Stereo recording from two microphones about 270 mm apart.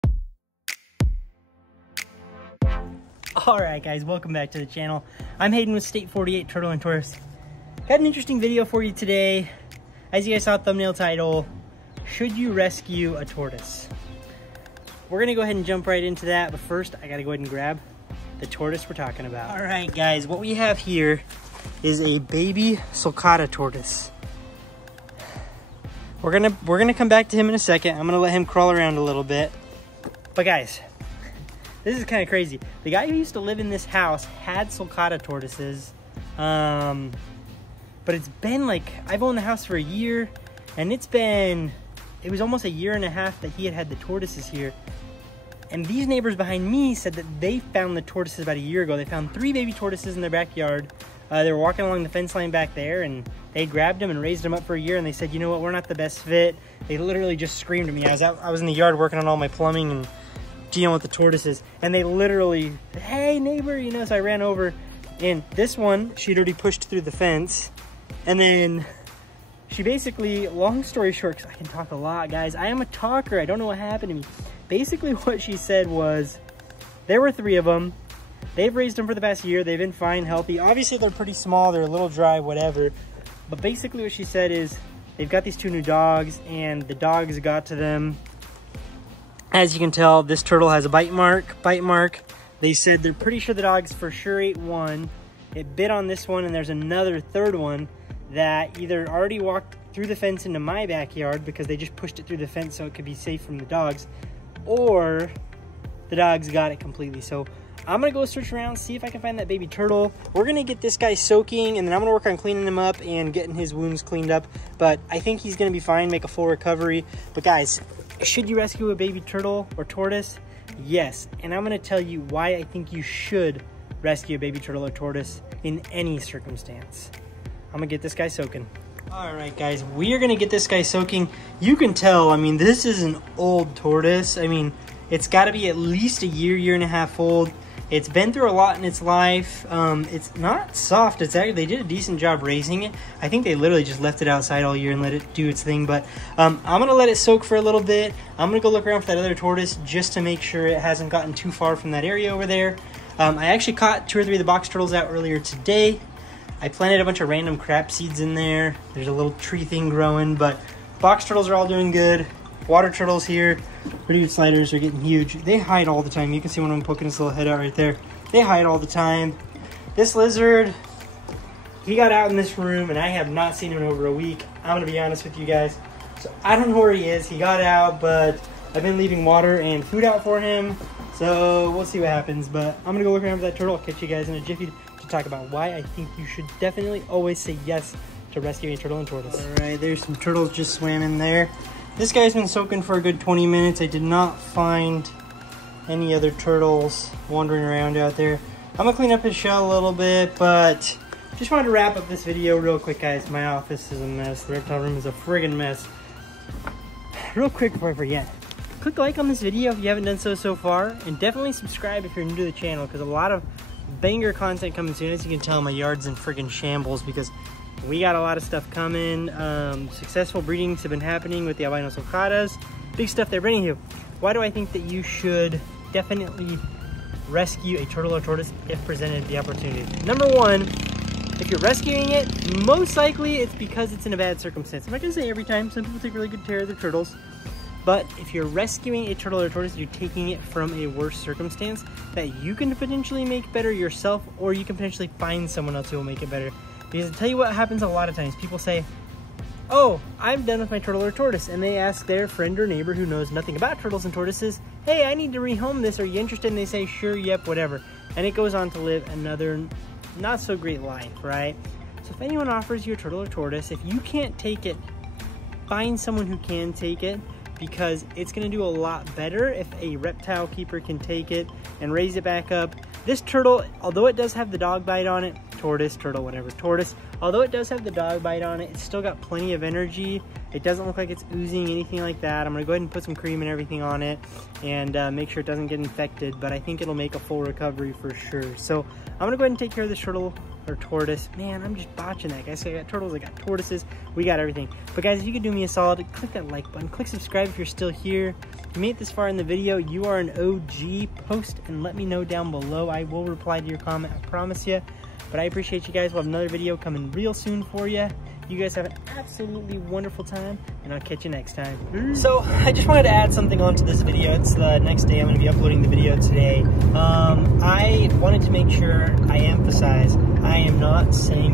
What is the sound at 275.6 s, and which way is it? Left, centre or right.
Speech, centre.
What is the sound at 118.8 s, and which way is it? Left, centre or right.
Speech, centre.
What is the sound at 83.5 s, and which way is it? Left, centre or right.
Speech, centre.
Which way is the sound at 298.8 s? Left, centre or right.
Centre.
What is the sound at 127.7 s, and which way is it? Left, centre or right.
Speech, centre.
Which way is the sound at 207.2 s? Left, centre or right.
Centre.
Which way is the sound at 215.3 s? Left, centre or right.
Right.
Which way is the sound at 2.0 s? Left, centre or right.
Centre.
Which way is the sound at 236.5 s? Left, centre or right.
Centre.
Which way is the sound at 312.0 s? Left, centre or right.
Centre.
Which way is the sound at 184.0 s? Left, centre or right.
Centre.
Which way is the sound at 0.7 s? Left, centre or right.
Centre.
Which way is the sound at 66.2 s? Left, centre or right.
Right.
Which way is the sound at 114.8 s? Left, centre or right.
Centre.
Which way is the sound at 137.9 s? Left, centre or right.
Centre.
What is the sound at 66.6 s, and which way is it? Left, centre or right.
Speech, centre.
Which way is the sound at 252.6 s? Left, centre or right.
Centre.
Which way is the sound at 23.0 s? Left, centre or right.
Centre.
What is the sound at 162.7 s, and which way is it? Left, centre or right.
Speech, centre.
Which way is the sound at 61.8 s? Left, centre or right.
Centre.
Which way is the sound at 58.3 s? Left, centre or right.
Centre.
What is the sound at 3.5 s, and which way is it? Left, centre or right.
Speech, centre.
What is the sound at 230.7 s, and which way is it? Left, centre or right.
Vehicle, right.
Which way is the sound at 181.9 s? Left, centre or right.
Centre.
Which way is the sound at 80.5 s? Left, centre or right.
Right.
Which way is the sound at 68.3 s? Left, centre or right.
Right.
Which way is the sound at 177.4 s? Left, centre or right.
Centre.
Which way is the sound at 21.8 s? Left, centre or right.
Centre.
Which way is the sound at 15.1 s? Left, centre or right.
Centre.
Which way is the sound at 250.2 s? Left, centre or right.
Centre.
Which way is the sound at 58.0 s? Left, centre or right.
Right.